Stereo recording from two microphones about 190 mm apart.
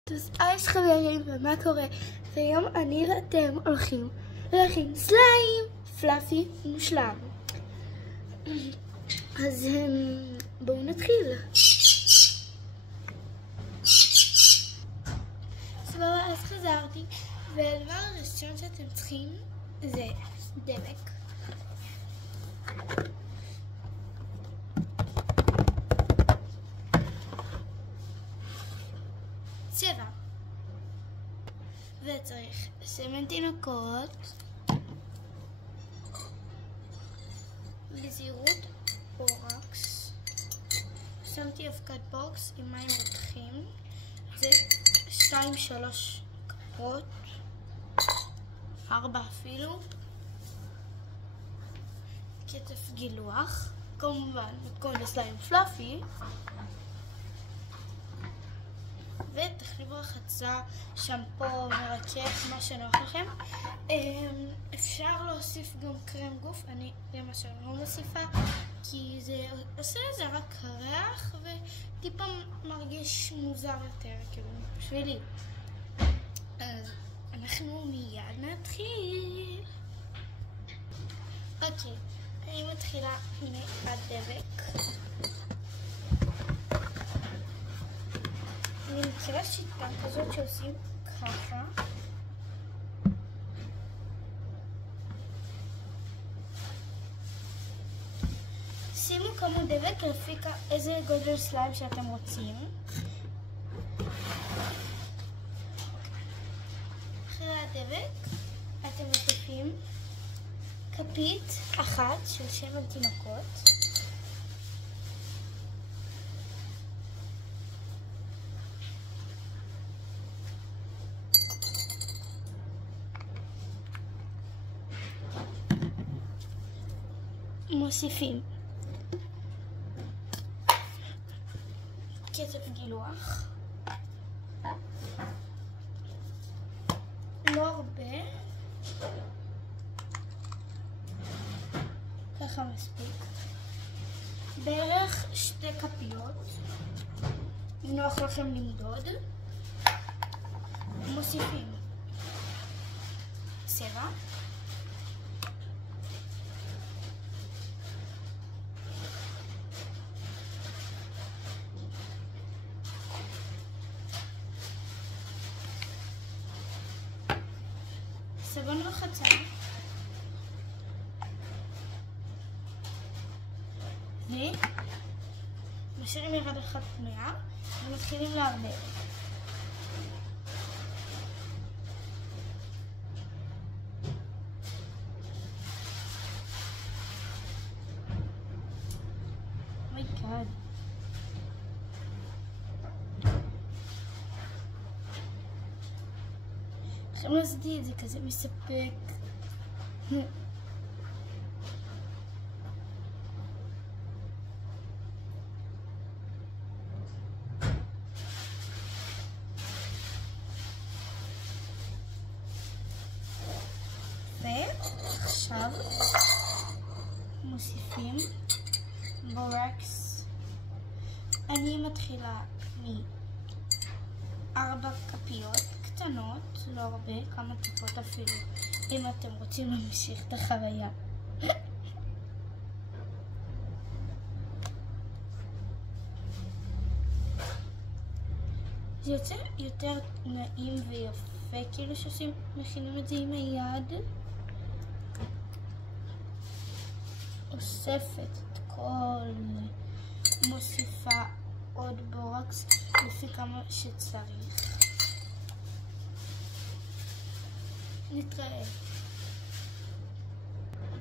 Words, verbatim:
אז היי חברים, ומה קורה? והיום אני ואתם הולכים להכין סליים פלאפי מושלם. אז בואו נתחיל. סבבה, אז חזרתי, והדבר הראשון שאתם צריכים זה דבק. צבע. וצריך שמן תינוקות, בזהירות בורקס, שמתי אבקת בוקס עם מים רותחים, זה שתיים שלוש כפות, ארבע אפילו, קצף גילוח, כמובן מתכון לסליים פלאפי, ותחליבו רחצה, שמפו, מרכך, מה שנוח לכם. אפשר להוסיף גם קרם גוף, אני למשל לא מוסיפה, כי זה עושה זה רק ריח וטיפה מרגיש מוזר יותר, כאילו, בשבילי. אז אנחנו מיד נתחיל. אוקיי, אני מתחילה מהדבק. אני מכירה שיטה כזאת שעושים ככה, שימו כמות דבק לפי איזה גודל סליים שאתם רוצים. אחרי הדבק אתם מוסיפים כפית אחת של שמן תינוקות, מוסיפים קצף גילוח, לא הרבה, ככה מספיק, בערך שתי כפיות, אם נוח לכם למדוד. מוסיפים צבע, סבון רחצה, ומשאירים ירד אחת פנויה ומתחילים לערבב. אוי גאד. עכשיו לא עשיתי את זה כזה מספק. ועכשיו מוסיפים בורקס. אני מתחילה מארבע כפיות קטנות, לא הרבה, כמה טיפות אפילו, אם אתם רוצים להמשיך את החוויה. זה יוצא יותר נעים ויפה, כאילו שעושים, מכינים את זה עם היד. אוספת את כל, מוסיפה עוד בורקס לפי כמה שצריך. נתראה.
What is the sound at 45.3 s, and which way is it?
A woman's voice, 45° left (ahead or behind).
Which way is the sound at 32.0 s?
45° left (ahead or behind).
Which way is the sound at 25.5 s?
15° left (ahead or behind).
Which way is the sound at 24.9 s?
25° left (ahead or behind).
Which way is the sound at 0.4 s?
20° left (ahead or behind).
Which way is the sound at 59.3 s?
40° left (ahead or behind).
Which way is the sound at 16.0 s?
45° left (ahead or behind).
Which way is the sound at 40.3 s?
20° left (ahead or behind).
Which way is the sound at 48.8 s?
30° left (ahead or behind).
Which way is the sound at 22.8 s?
10° left (ahead or behind).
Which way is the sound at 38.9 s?
90° left.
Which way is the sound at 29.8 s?
45° left (ahead or behind).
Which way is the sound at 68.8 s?
40° left (ahead or behind).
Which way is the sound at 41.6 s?
40° left (ahead or behind).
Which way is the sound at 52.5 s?
40° left (ahead or behind).